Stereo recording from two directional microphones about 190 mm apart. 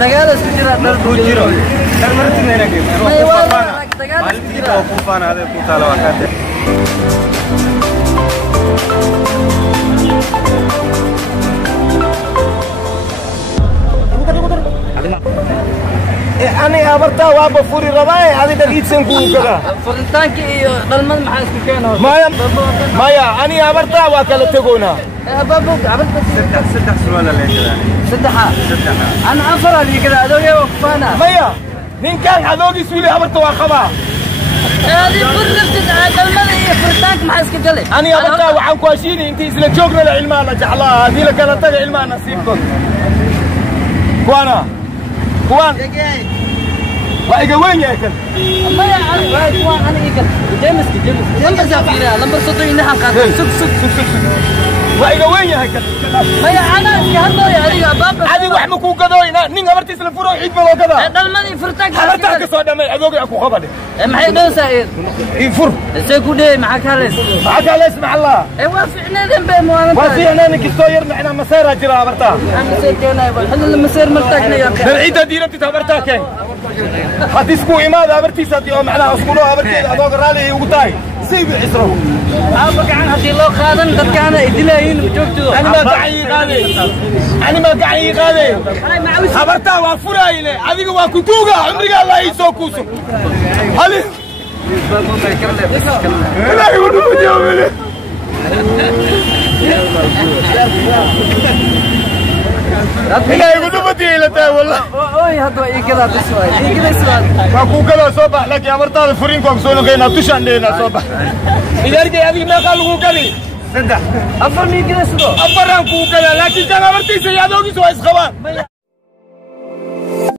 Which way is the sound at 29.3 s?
10° left (ahead or behind).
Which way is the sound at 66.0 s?
5° left (ahead or behind).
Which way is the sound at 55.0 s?
5° right (ahead or behind).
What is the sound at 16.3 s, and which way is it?
A man's voice, 15° right (ahead or behind).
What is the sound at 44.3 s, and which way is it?
Speech, 10° right (ahead or behind).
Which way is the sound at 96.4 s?
5° left (ahead or behind).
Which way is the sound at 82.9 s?
10° left (ahead or behind).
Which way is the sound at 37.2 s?
10° left (ahead or behind).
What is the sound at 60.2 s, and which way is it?
Speech, 5° right (ahead or behind).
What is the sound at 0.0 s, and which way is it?
A man's voice, 15° right (ahead or behind).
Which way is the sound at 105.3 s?
10° right (ahead or behind).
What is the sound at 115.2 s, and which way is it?
Speech, centre (ahead or behind).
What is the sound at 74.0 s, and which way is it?
Speech, 5° left (ahead or behind).